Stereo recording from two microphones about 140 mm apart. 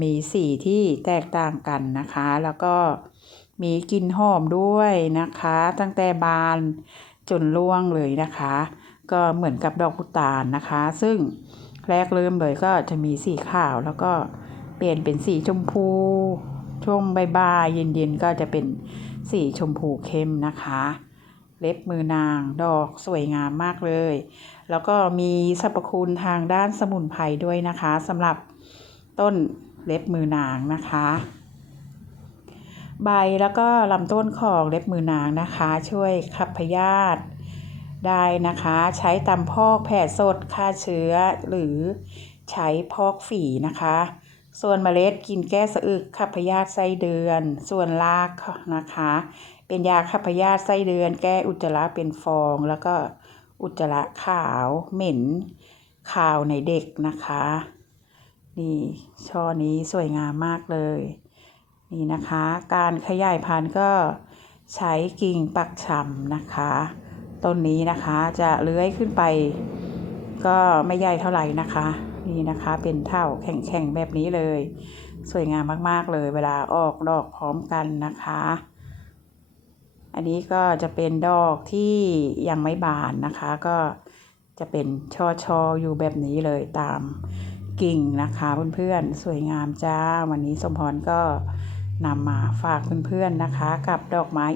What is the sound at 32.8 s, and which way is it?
Speech, 45° left (ahead or behind).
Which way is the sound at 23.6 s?
45° left (ahead or behind).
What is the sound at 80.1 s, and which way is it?
Speech, 40° left (ahead or behind).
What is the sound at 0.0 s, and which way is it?
A woman's voice, 40° left (ahead or behind).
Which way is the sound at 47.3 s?
45° left (ahead or behind).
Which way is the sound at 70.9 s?
40° left (ahead or behind).